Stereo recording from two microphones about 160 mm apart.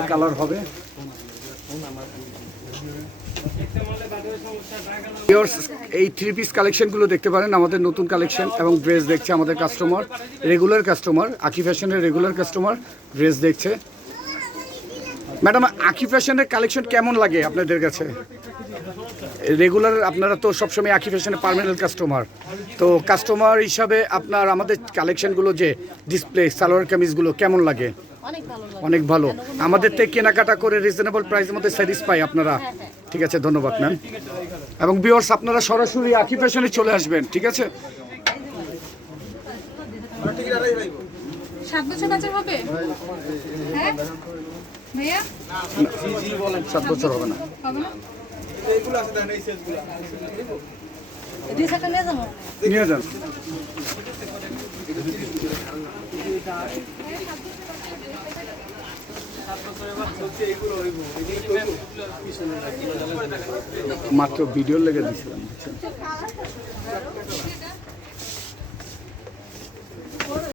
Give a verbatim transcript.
Colour হবে। এই three piece কালেকশনগুলো দেখতে পারেন, আমাদের নতুন কালেকশন এবং ড্রেস দেখছে আমাদের কাস্টমার, রেগুলার কাস্টমার, আকি ফ্যাশনের রেগুলার কাস্টমার ড্রেস দেখছে। ম্যাডাম, আকি ফ্যাশনের কালেকশন কেমন লাগে আপনাদের কাছে? রেগুলার আপনারা তো সবসময় আকি ফ্যাশনের পার্মানেন্ট কাস্টমার, তো কাস্টমার হিসাবে আপনার আমাদের কালেকশনগুলো যে ডিসপ্লে সালোয়ার কামিজগুলো কেমন লাগে? অনেক ভালো। আমাদের থেকে কেনাকাটা করে রিজনেবল প্রাইসের মধ্যে স্যাটিসফাই আপনারা? ঠিক আছে, ধন্যবাদ ম্যাম। এবং ভিউয়ার্স, আপনারা সরাসরি আকি ফ্যাশনে চলে আসবেন, ঠিক আছে? সাত বছর বাচ্চা হবে? হ্যাঁ ভাইয়া, সাত বছর হবে না। এইগুলো আছে না, এই সেটগুলো এই সেটটা নিয়ে যাবো, নিয়ে যান। মাত্র ভিডিও লেগে দিয়েছিলাম।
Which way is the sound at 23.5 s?
Centre (ahead or behind).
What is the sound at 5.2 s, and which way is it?
Speech, 10° right (ahead or behind).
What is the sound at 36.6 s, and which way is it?
Speech, centre (ahead or behind).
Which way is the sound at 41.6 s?
20° left (ahead or behind).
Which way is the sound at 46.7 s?
15° left (ahead or behind).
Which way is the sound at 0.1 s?
15° right (ahead or behind).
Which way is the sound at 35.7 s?
20° left (ahead or behind).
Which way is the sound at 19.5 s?
Centre (ahead or behind).